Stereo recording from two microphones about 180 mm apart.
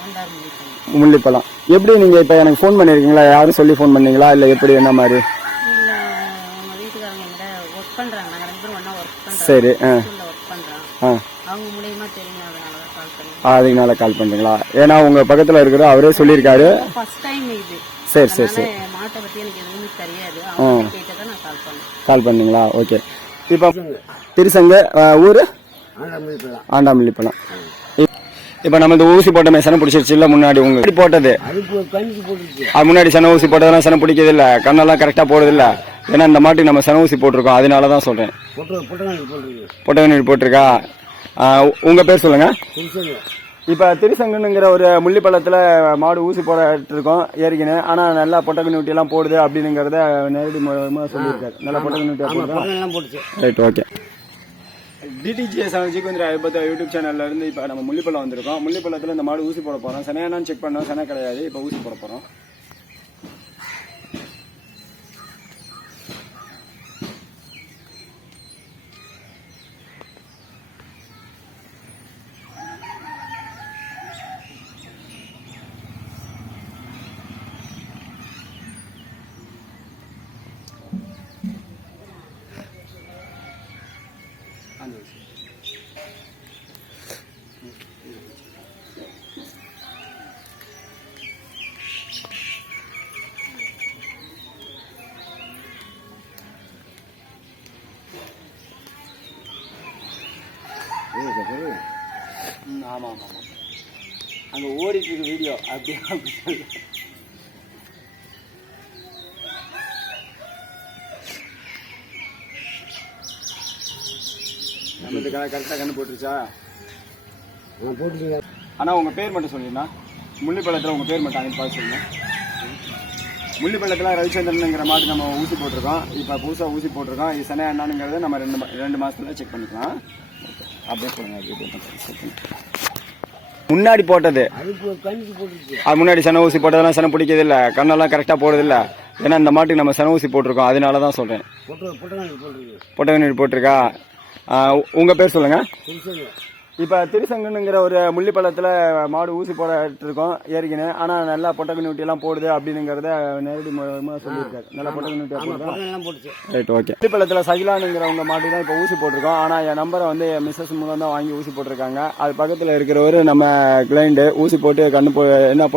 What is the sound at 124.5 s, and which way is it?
Speech, 5° left (ahead or behind).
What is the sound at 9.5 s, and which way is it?
A man's voice, 15° right (ahead or behind).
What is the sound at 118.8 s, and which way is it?
A man's voice, 10° left (ahead or behind).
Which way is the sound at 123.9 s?
15° left (ahead or behind).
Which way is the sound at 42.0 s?
20° left (ahead or behind).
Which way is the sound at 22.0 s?
35° right (ahead or behind).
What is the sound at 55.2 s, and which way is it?
Speech, 5° left (ahead or behind).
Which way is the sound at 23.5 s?
15° right (ahead or behind).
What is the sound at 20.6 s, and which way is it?
Speech, 25° right (ahead or behind).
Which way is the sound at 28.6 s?
Centre (ahead or behind).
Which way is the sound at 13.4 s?
10° right (ahead or behind).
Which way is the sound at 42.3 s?
Centre (ahead or behind).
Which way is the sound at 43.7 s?
10° right (ahead or behind).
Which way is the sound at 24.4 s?
15° right (ahead or behind).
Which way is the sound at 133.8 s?
15° right (ahead or behind).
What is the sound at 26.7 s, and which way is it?
Speech, 20° right (ahead or behind).